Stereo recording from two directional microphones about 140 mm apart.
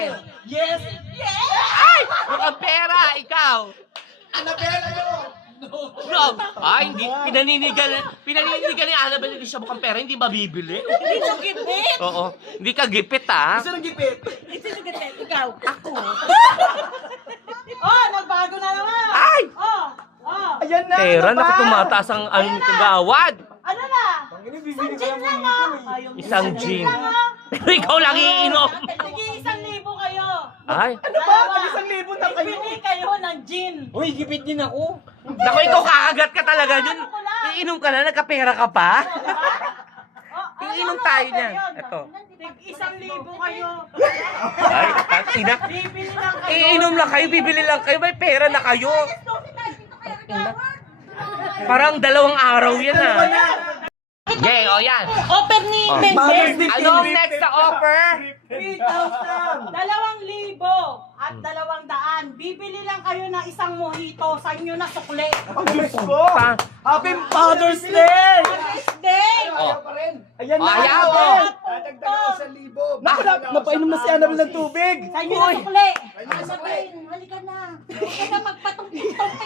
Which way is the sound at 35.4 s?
10° left (ahead or behind).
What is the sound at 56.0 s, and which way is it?
Speech, 45° right (ahead or behind).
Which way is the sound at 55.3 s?
35° right (ahead or behind).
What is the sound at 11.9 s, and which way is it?
A man's voice, 5° left (ahead or behind).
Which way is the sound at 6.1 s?
30° left (ahead or behind).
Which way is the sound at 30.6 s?
15° left (ahead or behind).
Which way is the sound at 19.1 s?
20° left (ahead or behind).